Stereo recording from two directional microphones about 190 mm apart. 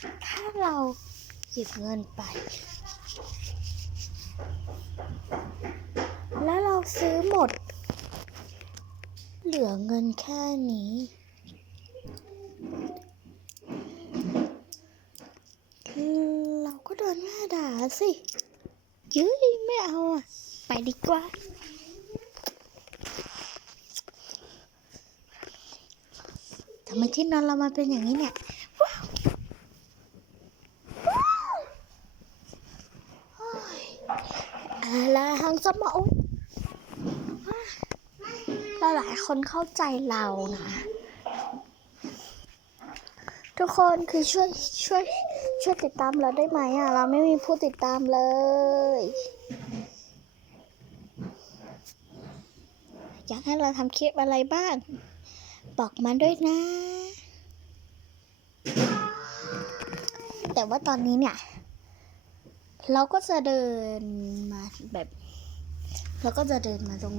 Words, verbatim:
ถ้าเราหยิบเงินไปแล้วเราซื้อหมดเหลือเงินแค่นี้เราก็โดนแม่ด่าสิยื้อไม่เอาอ่ะไปดีกว่าทำไมที่นอนเรามาเป็นอย่างนี้เนี่ยว้าวอะไรทางสมองหลายคนเข้าใจเรานะทุกคนคือช่วยช่วยช่วยติดตามเราได้ไหมอ่ะเราไม่มีผู้ติดตามเลยอยากให้เราทำคลิปอะไรบ้างบอกมาด้วยนะแต่ว่าตอนนี้เนี่ยเราก็จะเดินมาแบบเราก็จะเดินมาตรง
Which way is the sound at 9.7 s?
20° right (ahead or behind).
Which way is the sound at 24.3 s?
10° left (ahead or behind).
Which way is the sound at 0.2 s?
15° right (ahead or behind).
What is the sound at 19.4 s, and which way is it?
Speech, 20° right (ahead or behind).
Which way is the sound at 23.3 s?
5° right (ahead or behind).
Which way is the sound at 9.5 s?
40° right (ahead or behind).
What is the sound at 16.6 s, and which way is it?
A child's voice, 25° right (ahead or behind).